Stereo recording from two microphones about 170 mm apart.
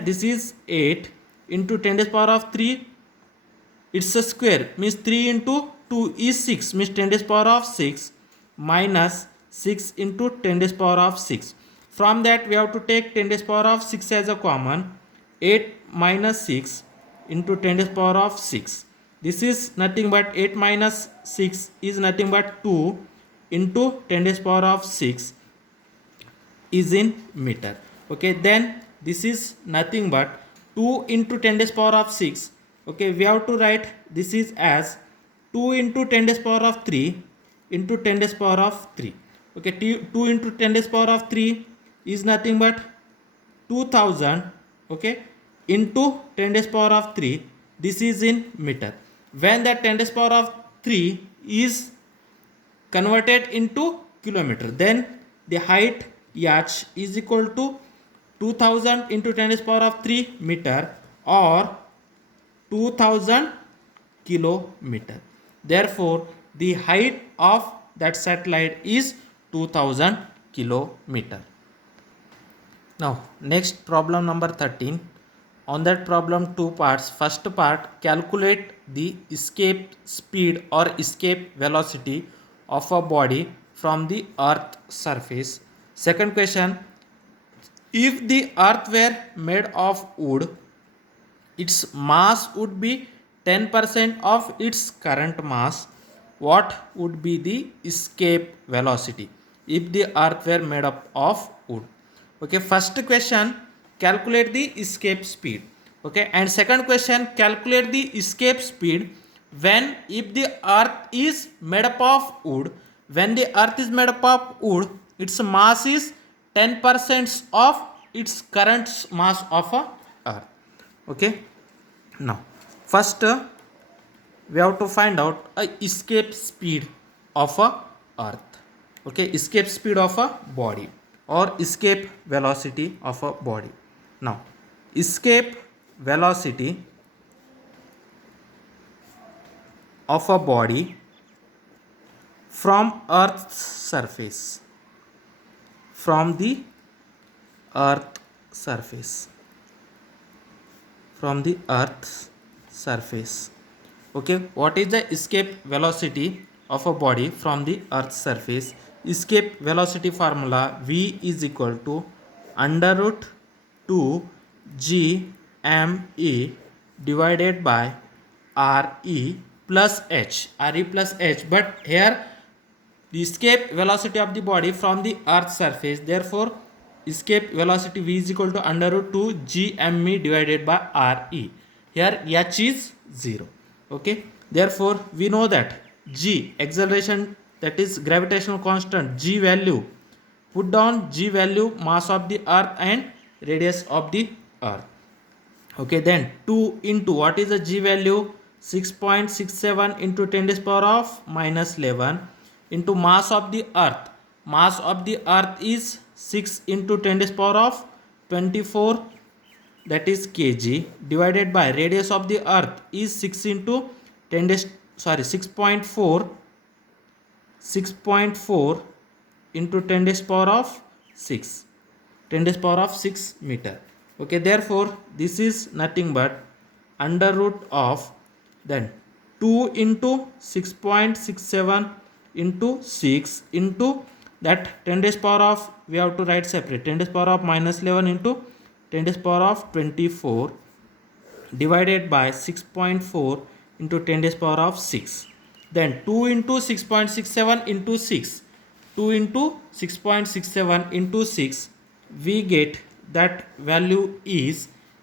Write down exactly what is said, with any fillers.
this is eight into ten raised power of three, it's a square, means three into two is six, means ten raised power of six minus six into ten raised power of six. From that we have to take ten raised power of six as a common, eight minus six into ten raised power of six. This is nothing but eight minus six is nothing but two into ten raised power of six is in meter. Okay, then this is nothing but two into ten raised power of six. Okay, we have to write this is as two into ten raised power of three into ten raised power of three. Okay, two into ten raised power of three is nothing but two thousand, okay, into ten raised power of three. This is in meter. When that ten raised power of three is converted into kilometer, then the height h is equal to two thousand into ten raised power of three meter or two thousand kilometer. Therefore, the height of that satellite is two thousand kilometer. Now, next problem number thirteen. On that problem, two parts. First part, calculate the escape speed or escape velocity of a body from the earth surface. Second question, if the earth were made of wood, its mass would be ten percent of its current mass. What would be the escape velocity if the earth were made up of wood? Okay, first question, calculate the escape speed. Okay, and second question, calculate the escape speed when if the earth is made up of wood. When the earth is made up of wood, its mass is ten percent of its current mass of a earth. Okay, now first uh, we have to find out a escape speed of a earth. Okay, escape speed of a body or escape velocity of a body. Now, escape velocity of a body from Earth's surface, from the Earth surface, from the Earth's surface. Okay, what is the escape velocity of a body from the Earth's surface? Escape velocity formula V is equal to under root two G M E divided by R E plus H. R E plus H, but here the escape velocity of the body from the Earth's surface, therefore escape velocity V is equal to under root two G M E divided by R E. Here H is zero. Okay, therefore we know that G, acceleration, that is gravitational constant, G value, put down G value, mass of the earth and radius of the earth. Okay, then two into what is the G value? six point six seven into ten to the power of minus eleven into mass of the earth. Mass of the earth is six into ten to the power of twenty-four, that is kg, divided by radius of the earth is six into ten to, sorry six point four into ten to the power of six, ten to the power of six meter. Okay, therefore this is nothing but under root of then two into six point six seven into six into that ten to the power of, we have to write separate, ten to the power of minus eleven into ten to the power of twenty-four divided by six point four into ten to the power of six. Then two into six point six seven into six, two into six point six seven into six, we get that value is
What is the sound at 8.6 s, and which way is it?
Speech, 40° left (ahead or behind).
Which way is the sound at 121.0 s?
15° left (ahead or behind).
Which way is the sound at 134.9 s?
15° left (ahead or behind).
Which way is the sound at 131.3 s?
20° left (ahead or behind).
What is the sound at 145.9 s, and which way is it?
Speech, 20° left (ahead or behind).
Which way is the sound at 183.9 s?
35° left (ahead or behind).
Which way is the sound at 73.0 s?
25° left (ahead or behind).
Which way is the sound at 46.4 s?
50° left (ahead or behind).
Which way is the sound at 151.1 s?
20° left (ahead or behind).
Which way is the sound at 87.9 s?
35° left (ahead or behind).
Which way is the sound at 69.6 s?
45° left (ahead or behind).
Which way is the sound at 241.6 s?
40° left (ahead or behind).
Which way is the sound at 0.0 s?
35° left (ahead or behind).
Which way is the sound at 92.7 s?
35° left (ahead or behind).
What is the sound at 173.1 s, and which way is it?
Speech, 40° left (ahead or behind).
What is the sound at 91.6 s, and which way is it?
Speech, 30° left (ahead or behind).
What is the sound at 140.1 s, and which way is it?
Speech, 15° left (ahead or behind).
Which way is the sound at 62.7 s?
50° left (ahead or behind).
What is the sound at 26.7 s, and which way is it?
Speech, 40° left (ahead or behind).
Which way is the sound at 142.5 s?
20° left (ahead or behind).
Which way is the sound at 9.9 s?
40° left (ahead or behind).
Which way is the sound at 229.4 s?
35° left (ahead or behind).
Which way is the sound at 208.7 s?
35° left (ahead or behind).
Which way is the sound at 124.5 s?
15° left (ahead or behind).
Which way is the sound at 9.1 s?
80° left.